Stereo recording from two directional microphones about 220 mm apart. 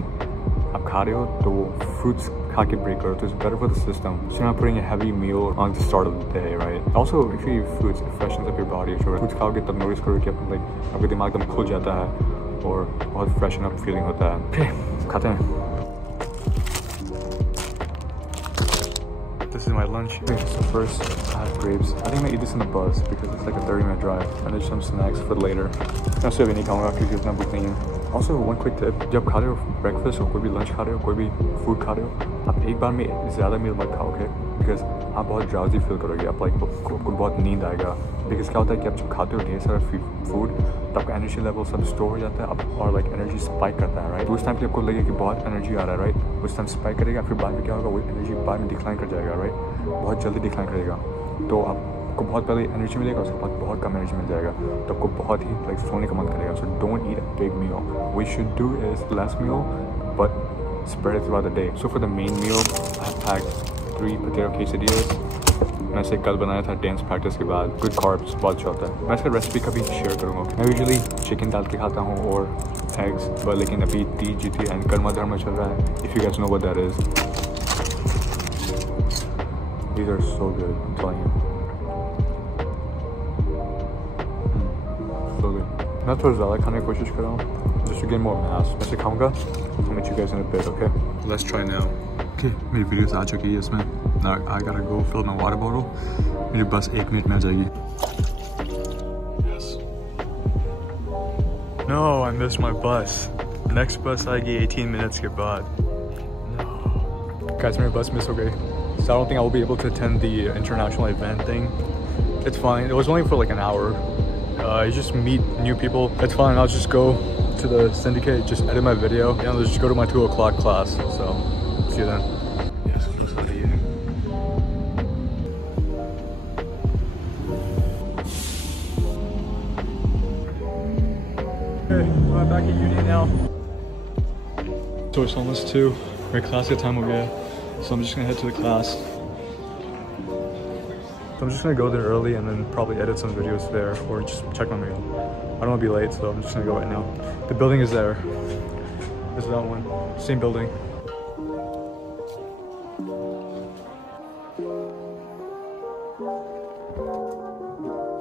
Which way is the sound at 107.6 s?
5° right (ahead or behind).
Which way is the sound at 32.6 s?
5° right (ahead or behind).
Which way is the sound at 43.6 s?
Centre (ahead or behind).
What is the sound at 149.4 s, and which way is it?
Speech, 5° left (ahead or behind).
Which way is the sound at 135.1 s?
Centre (ahead or behind).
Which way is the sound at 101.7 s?
5° right (ahead or behind).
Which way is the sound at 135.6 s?
Centre (ahead or behind).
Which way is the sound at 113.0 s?
5° right (ahead or behind).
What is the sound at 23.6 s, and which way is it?
Speech, centre (ahead or behind).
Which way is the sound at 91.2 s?
10° right (ahead or behind).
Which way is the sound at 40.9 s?
Centre (ahead or behind).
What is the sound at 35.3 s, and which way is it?
Speech, centre (ahead or behind).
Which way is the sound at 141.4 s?
10° right (ahead or behind).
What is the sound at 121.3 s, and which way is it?
Music, 25° left (ahead or behind).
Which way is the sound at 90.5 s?
Centre (ahead or behind).